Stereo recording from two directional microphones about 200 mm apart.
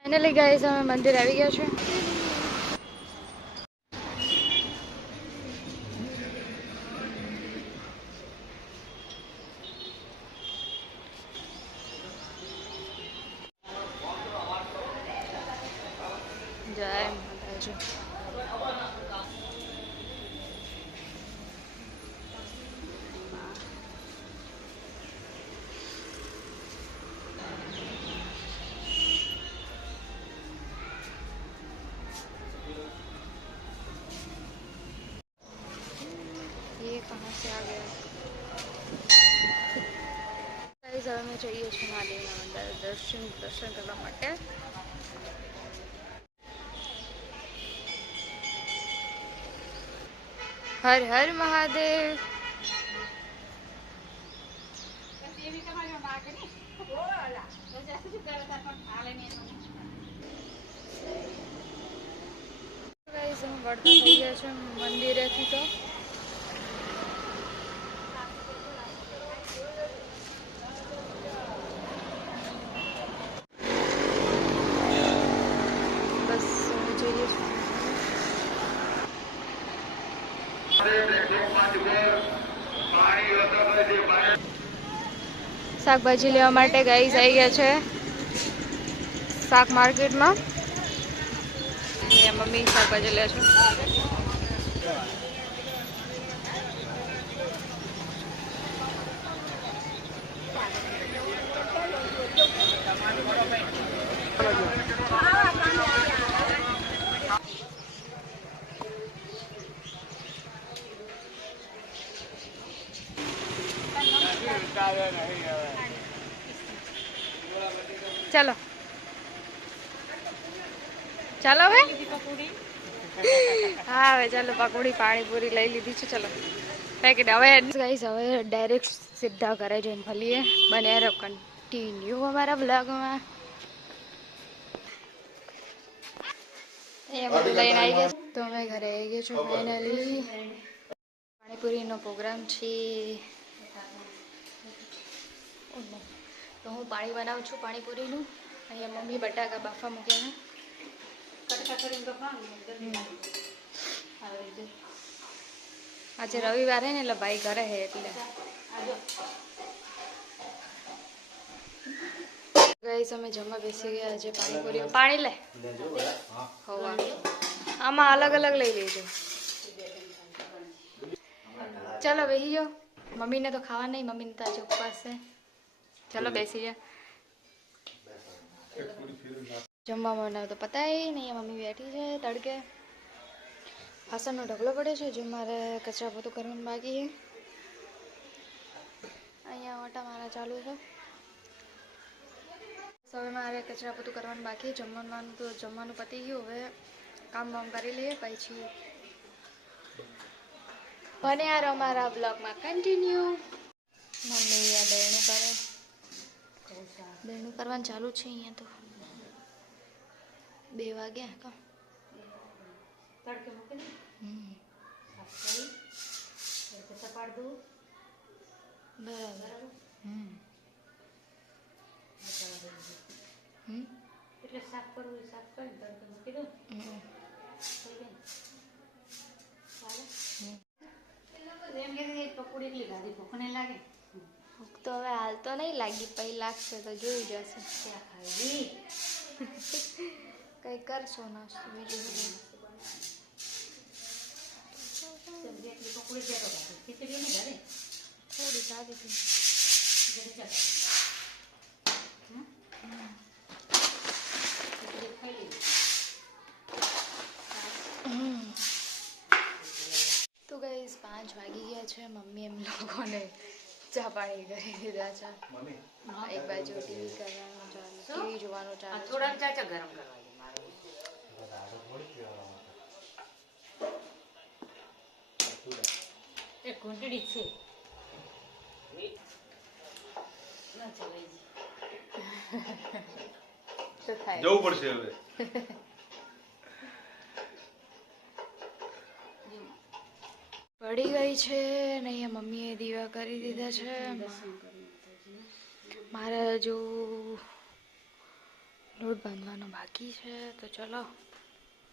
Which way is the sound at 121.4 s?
10° left (ahead or behind).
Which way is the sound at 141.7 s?
5° left (ahead or behind).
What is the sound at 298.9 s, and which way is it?
Child singing, 25° left (ahead or behind).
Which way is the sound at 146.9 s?
5° left (ahead or behind).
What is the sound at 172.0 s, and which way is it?
A woman's voice, centre (ahead or behind).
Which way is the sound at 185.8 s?
Centre (ahead or behind).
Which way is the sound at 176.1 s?
5° left (ahead or behind).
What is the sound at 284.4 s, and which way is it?
Speech, 5° left (ahead or behind).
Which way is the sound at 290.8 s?
5° left (ahead or behind).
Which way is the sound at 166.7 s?
Centre (ahead or behind).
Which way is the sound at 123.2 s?
20° left (ahead or behind).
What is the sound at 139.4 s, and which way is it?
Speech, 20° left (ahead or behind).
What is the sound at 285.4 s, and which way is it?
Speech, 20° left (ahead or behind).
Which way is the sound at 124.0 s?
10° left (ahead or behind).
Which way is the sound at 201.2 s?
Centre (ahead or behind).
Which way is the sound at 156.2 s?
5° left (ahead or behind).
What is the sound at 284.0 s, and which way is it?
Speech, 20° left (ahead or behind).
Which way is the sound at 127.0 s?
10° left (ahead or behind).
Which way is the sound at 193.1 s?
Centre (ahead or behind).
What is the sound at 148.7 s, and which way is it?
Speech, centre (ahead or behind).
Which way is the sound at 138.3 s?
15° left (ahead or behind).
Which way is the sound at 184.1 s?
Centre (ahead or behind).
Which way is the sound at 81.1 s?
55° left (ahead or behind).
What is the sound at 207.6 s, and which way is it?
A woman's voice, centre (ahead or behind).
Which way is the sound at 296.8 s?
10° right (ahead or behind).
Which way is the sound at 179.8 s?
Centre (ahead or behind).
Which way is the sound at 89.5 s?
10° left (ahead or behind).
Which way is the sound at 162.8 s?
5° right (ahead or behind).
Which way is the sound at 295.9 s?
10° left (ahead or behind).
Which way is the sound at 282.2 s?
20° left (ahead or behind).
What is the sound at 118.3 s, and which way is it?
Speech, 10° left (ahead or behind).